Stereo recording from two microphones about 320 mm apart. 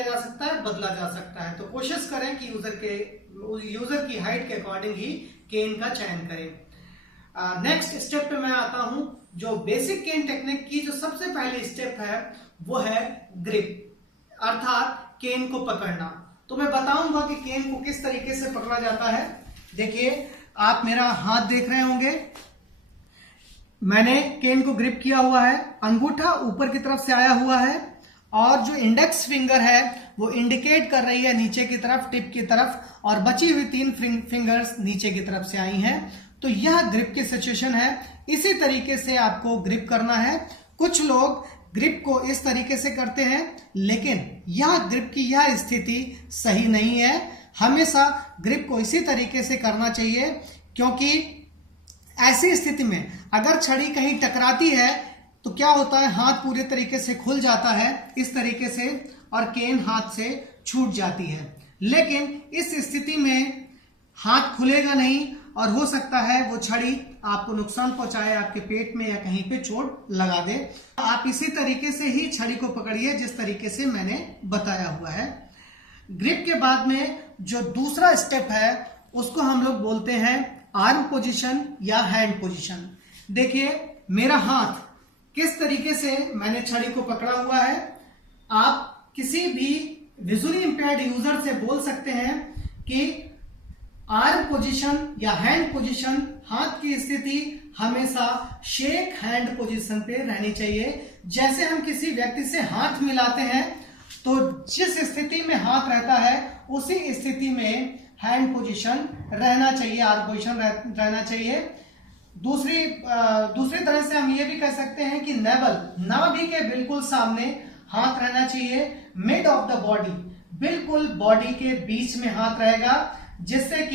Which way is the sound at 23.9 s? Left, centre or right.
Centre.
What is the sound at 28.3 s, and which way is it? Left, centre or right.
A man's voice, centre.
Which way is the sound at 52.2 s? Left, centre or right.
Centre.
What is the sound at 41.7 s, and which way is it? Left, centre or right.
A woman's voice, centre.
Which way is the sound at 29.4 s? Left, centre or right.
Left.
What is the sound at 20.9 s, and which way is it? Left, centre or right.
A man's voice, centre.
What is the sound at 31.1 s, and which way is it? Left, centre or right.
A man's voice, centre.